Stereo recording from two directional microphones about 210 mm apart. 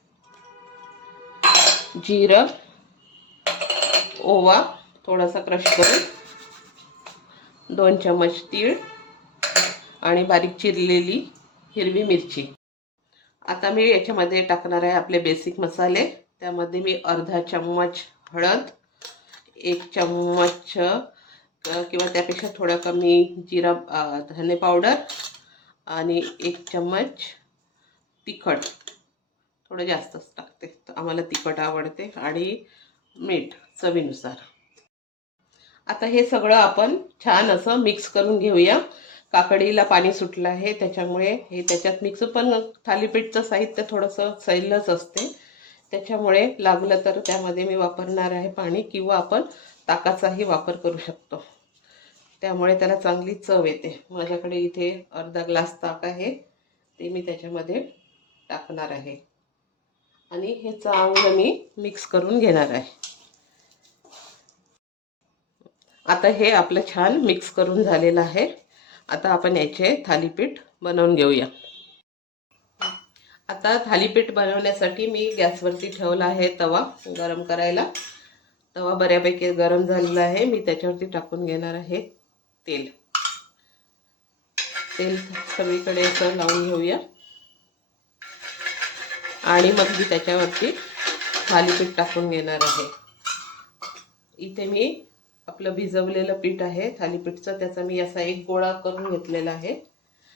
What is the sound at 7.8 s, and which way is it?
Speech, 45° left (ahead or behind).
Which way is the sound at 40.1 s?
40° left (ahead or behind).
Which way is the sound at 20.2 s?
50° left (ahead or behind).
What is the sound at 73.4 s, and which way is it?
Speech, 55° left (ahead or behind).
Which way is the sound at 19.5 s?
50° left (ahead or behind).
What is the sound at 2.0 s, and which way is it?
Cutlery, 30° left (ahead or behind).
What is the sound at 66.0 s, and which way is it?
Speech, 45° left (ahead or behind).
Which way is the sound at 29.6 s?
50° left (ahead or behind).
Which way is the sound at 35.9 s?
45° left (ahead or behind).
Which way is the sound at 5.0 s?
45° left (ahead or behind).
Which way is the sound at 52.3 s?
50° left (ahead or behind).